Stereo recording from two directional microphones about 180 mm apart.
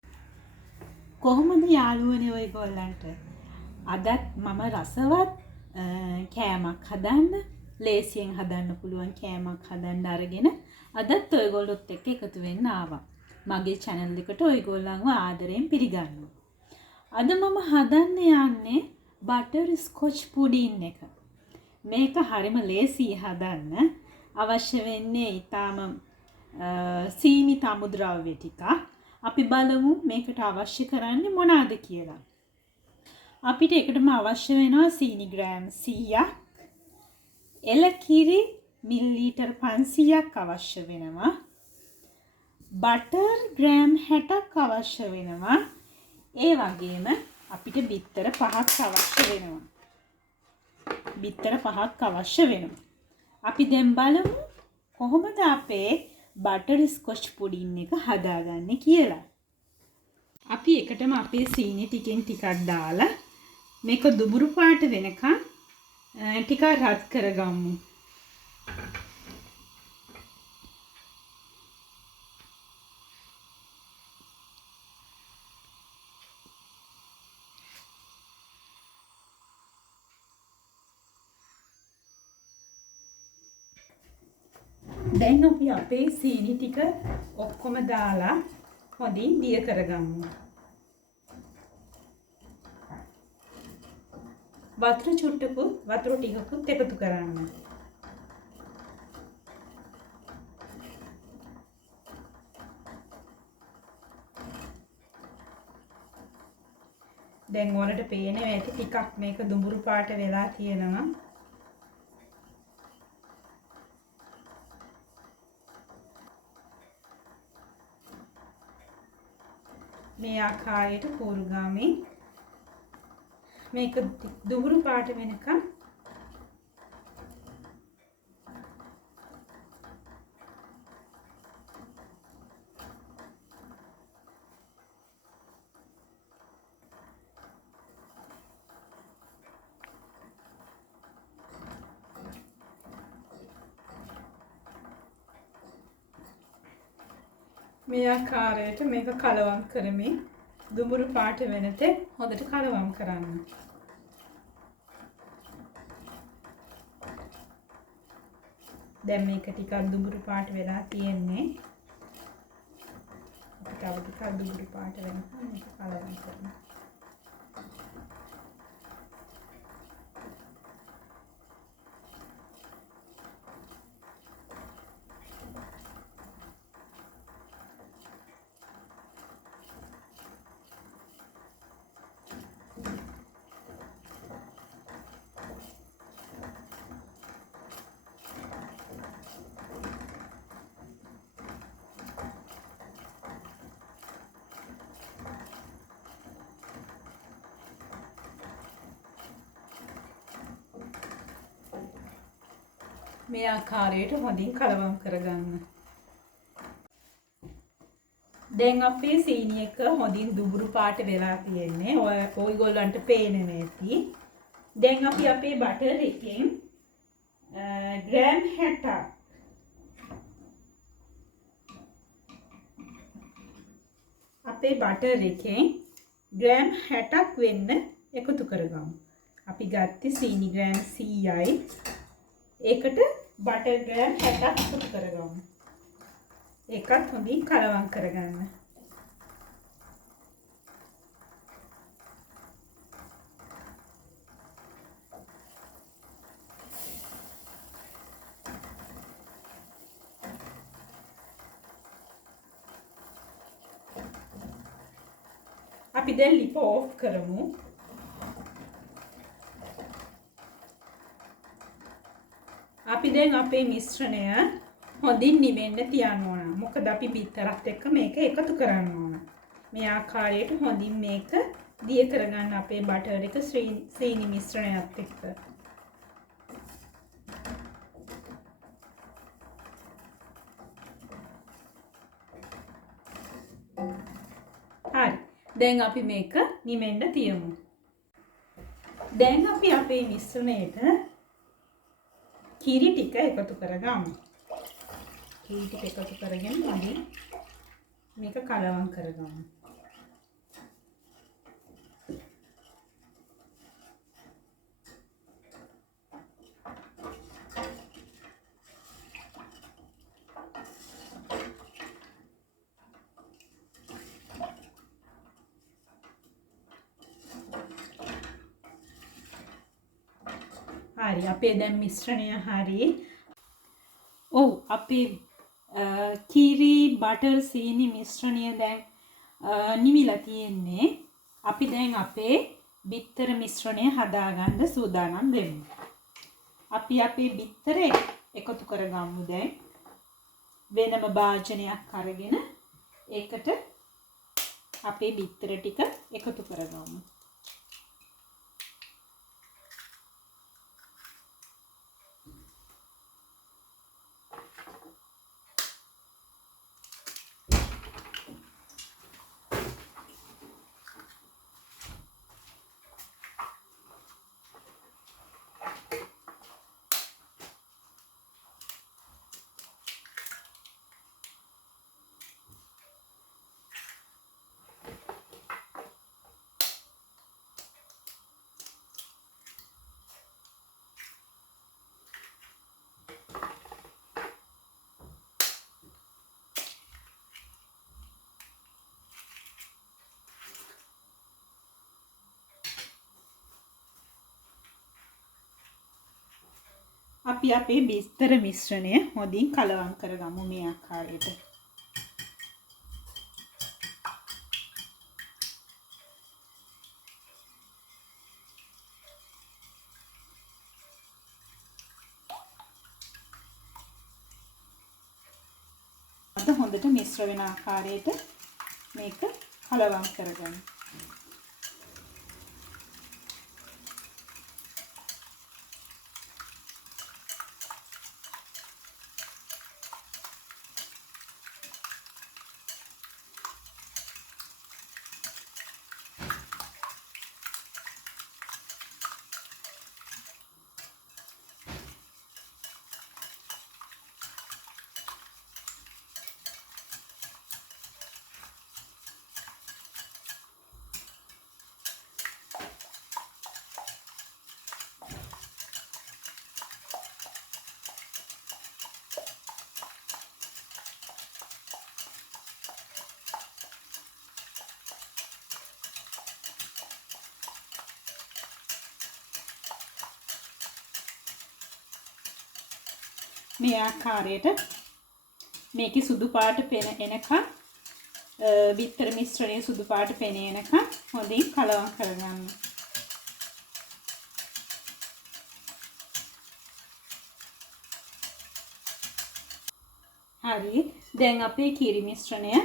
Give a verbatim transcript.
කොහොමද යාළුවනේ ඔයගොල්ලන්ට? අදත් මම රසවත් කෑමක් හදන්න, ලේසියෙන් හදන්න පුළුවන් කෑමක් හදන්න අරගෙන අදත් ඔයගොල්ලොත් එක්ක එකතු වෙන්න ආවා. මගේ channel එකට ඔයගොල්ලන්ව ආදරයෙන් පිළිගන්නවා. අද මම හදන්න යන්නේ butter scotch pudding එක. මේක හරිම ලේසි හදන්න. අවශ්‍ය වෙන්නේ ඊටාම සීමිත අමුද්‍රව්‍ය ටික. අපි බලමු මේකට අවශ්‍ය කරන්නේ මොනවාද කියලා. අපිට ඒකටම අවශ්‍ය වෙනවා සීනි ග්‍රෑම් සීයක්, එලකිරි මිලිලීටර් පන්සීයක් අවශ්‍ය වෙනවා, බටර් ග්‍රෑම් හැටක් අවශ්‍ය වෙනවා. ඒ වගේම අපිට බිත්තර පහක් අවශ්‍ය වෙනවා. බිත්තර පහක් අවශ්‍ය වෙනවා. අපි දැන් බලමු කොහොමද අපේ butter scotch pudding එක හදාගන්නේ කියලා. අපි එකටම අපේ සීනි ටිකෙන් ටිකක් දාලා මේක දුඹුරු පාට වෙනකන් ටිකක් රත් කරගමු. දැන් අපි අපේ සීනි ටික ඔක්කොම දාලා හොඳින් දිය කරගමු. වතුර චුට්ටකුත් වතුර ටිකකුත් එකතු කරන්න. දැන් ඔයාලට පේනවා ඇති ටිකක් මේක දුඹුරු පාට වෙලා තියෙනවා. මේ ආකාරයට කෝරුගාමින් මේක දුඹුරු පාට වෙනකම් මේ ආකාරයට මේක කලවම් කරමින් දුඹුරු පාට වෙන තෙක් හොඳට කලවම් කරන්න. දැන් මේක ටිකක් දුඹුරු පාට වෙලා තියෙන්නේ. අපි තව ටිකක් දුඹුරු පාට වෙනකම් මේක කලවම් කරන්න. මේ ආකාරයට හොඳින් කලවම් කරගන්න. දැන් අපේ සීනි එක හොඳින් දුඹුරු පාට වෙලා තියෙන්නේ. ඔයගොල්ලන්ට පේන්නේ නැති. දැන් අපි අපේ බටර් එකෙන් ග්‍රෑම් හැටක් අපේ බටර් එකෙන් ග්‍රෑම් හැටක් වෙන්න එකතු කරගමු. අපි ගත්තේ සීනි ග්‍රෑම් සීයයි. ඒකට බටර් ග්‍රෑම් හැටක් එකතු කරගමු. ඒකත් හොඳින් කලවම් කරගන්න. අපි දැන් ලිප ඕෆ් කරමු. අපි දැන් අපේ මිශ්‍රණය හොඳින් නිවෙන්න තියන්න ඕන. මොකද අපි බිත්තරත් එක්ක මේක එකතු කරන්න ඕන. මේ ආකාරයට හොඳින් මේක දිය කරගන්න අපේ බටර් එක සීනි මිශ්‍රණයත් එක්ක. හරි. දැන් අපි මේක නිවෙන්න තියමු. දැන් අපි අපේ මිශ්‍රණයට කිරි ටික එකතු කරගමු. කිරි ටික එකතු කරගෙන අපි මේක කලවම් කරගමු. හරි අපේ දැන් මිශ්‍රණය හරි. ඔව් අපේ කිරි බටර් සීනි මිශ්‍රණය දැන් නිවිලා තියෙන්නේ. අපි දැන් අපේ බිත්තර මිශ්‍රණය හදාගන්න සූදානම් වෙමු. අපි අපේ බිත්තර එකතු කරගමු. දැන් වෙනම භාජනයක් අරගෙන ඒකට අපේ බිත්තර ටික එකතු කරගමු. අපි අපේ බිත්තර මිශ්‍රණය හොඳින් කලවම් කරගමු මේ ආකාරයට. අද හොඳට මිශ්‍ර වෙන ආකාරයට මේක කලවම් කරගමු. මේ ආකාරයට මේකේ සුදු පාට පෙන එනකම් බිත්තර මිශ්‍රණයේ සුදු පාට පෙන එනකම් හොඳින් කලවම් කරගන්න. හරි දැන් අපේ කිරි මිශ්‍රණය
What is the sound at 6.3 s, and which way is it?
Speech, 25° left (ahead or behind).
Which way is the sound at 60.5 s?
35° right (ahead or behind).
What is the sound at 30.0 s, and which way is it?
A woman's voice, 25° left (ahead or behind).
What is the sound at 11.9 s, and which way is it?
Speech, 30° left (ahead or behind).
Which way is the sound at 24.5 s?
30° left (ahead or behind).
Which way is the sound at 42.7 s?
30° left (ahead or behind).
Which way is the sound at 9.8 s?
30° left (ahead or behind).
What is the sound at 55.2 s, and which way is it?
Speech, 25° left (ahead or behind).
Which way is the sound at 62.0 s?
Centre (ahead or behind).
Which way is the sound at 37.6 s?
30° left (ahead or behind).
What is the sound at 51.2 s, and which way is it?
Speech, 35° left (ahead or behind).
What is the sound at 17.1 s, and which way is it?
Speech, 30° left (ahead or behind).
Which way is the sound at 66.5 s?
Centre (ahead or behind).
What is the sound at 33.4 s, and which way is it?
Speech, 30° left (ahead or behind).